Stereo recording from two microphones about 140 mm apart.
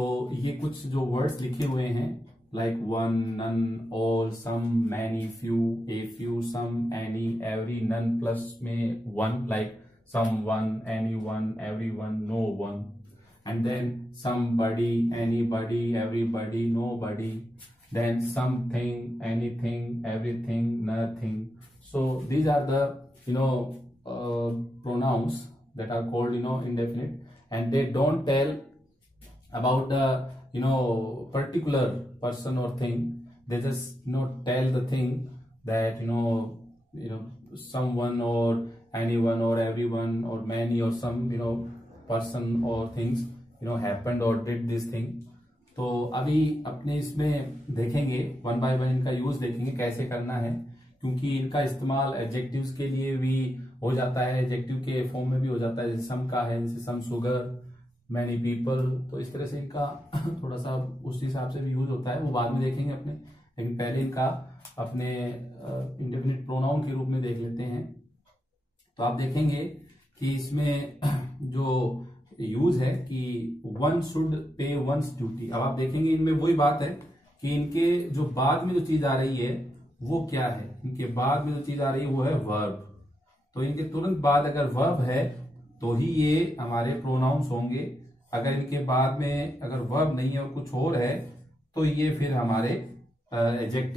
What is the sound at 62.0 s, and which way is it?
Speech, 30° left (ahead or behind).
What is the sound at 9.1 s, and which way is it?
Speech, 10° left (ahead or behind).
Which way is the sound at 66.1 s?
35° left (ahead or behind).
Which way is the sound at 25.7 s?
30° left (ahead or behind).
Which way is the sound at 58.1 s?
25° left (ahead or behind).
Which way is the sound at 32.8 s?
30° left (ahead or behind).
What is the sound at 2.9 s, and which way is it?
Mantra, 35° left (ahead or behind).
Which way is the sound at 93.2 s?
30° left (ahead or behind).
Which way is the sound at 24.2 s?
35° left (ahead or behind).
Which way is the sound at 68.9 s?
30° left (ahead or behind).